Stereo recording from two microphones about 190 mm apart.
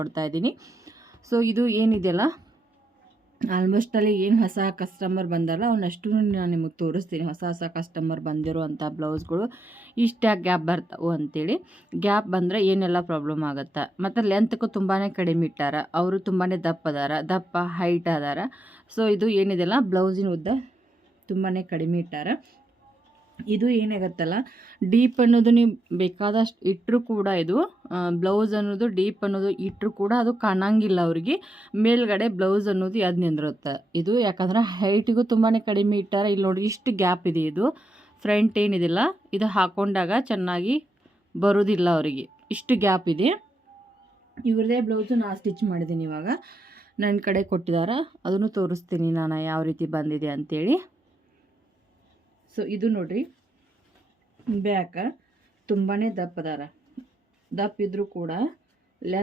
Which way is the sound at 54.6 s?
50° right (ahead or behind).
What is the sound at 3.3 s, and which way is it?
A woman's voice, 45° right (ahead or behind).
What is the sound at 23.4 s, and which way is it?
Speech, 50° right (ahead or behind).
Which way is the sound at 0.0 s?
20° right (ahead or behind).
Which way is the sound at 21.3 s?
45° right (ahead or behind).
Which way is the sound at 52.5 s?
50° right (ahead or behind).